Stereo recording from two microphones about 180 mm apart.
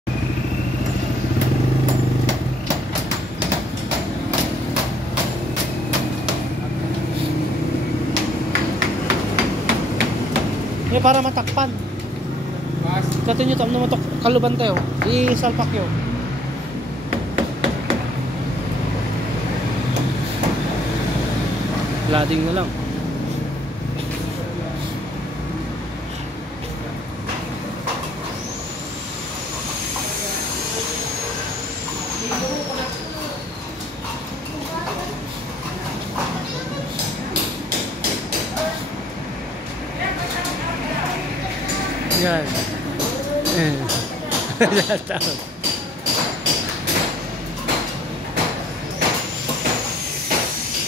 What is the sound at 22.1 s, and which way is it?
Speech, 30° right (ahead or behind).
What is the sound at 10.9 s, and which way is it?
Speech, 45° right (ahead or behind).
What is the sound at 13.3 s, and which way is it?
Speech, 40° right (ahead or behind).